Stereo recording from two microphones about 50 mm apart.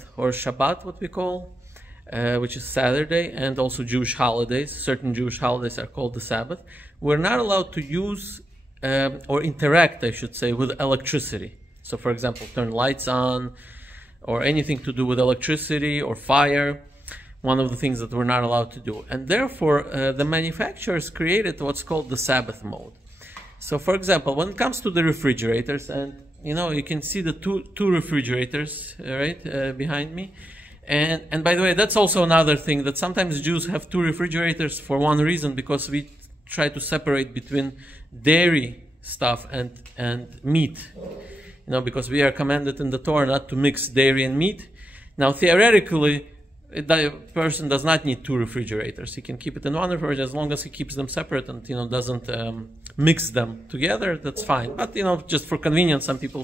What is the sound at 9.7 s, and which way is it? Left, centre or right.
A man's voice, right.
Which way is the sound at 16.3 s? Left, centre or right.
Right.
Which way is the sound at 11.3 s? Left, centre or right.
Right.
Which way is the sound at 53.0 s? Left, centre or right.
Right.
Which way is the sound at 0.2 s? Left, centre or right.
Right.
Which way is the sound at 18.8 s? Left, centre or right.
Right.